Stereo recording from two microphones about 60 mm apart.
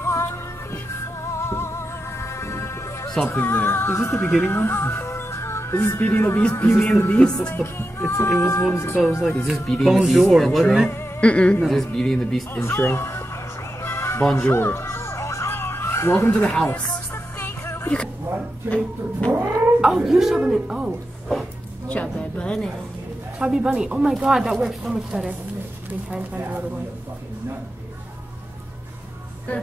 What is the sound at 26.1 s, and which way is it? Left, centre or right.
Speech, right.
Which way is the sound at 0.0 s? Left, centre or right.
Left.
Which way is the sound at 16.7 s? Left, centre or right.
Left.